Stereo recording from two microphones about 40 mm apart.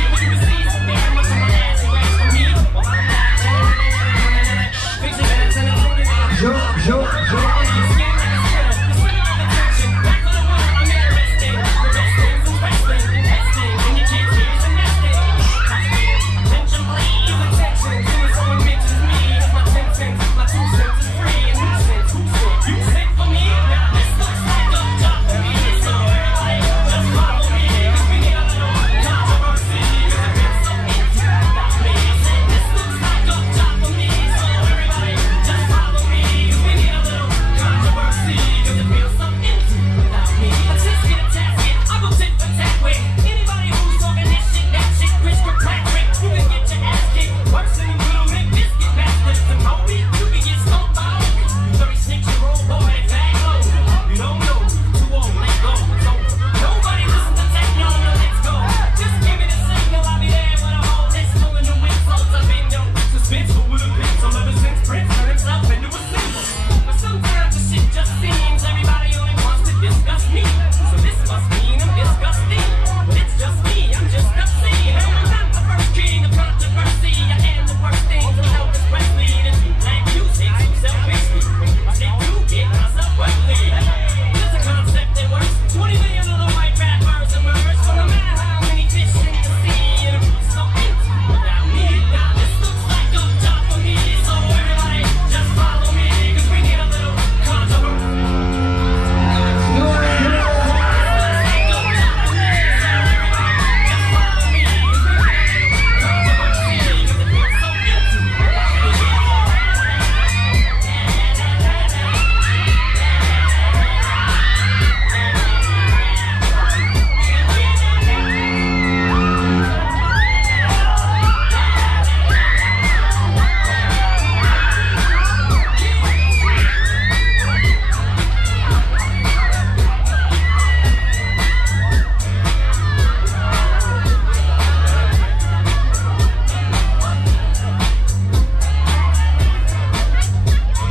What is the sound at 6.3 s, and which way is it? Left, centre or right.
Music, left.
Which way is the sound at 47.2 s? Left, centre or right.
Left.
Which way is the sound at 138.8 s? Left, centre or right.
Left.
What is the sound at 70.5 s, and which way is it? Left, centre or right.
Music, left.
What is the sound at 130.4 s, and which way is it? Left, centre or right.
Music, left.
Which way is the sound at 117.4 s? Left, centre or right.
Left.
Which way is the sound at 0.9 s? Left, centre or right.
Left.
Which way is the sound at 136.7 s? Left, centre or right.
Left.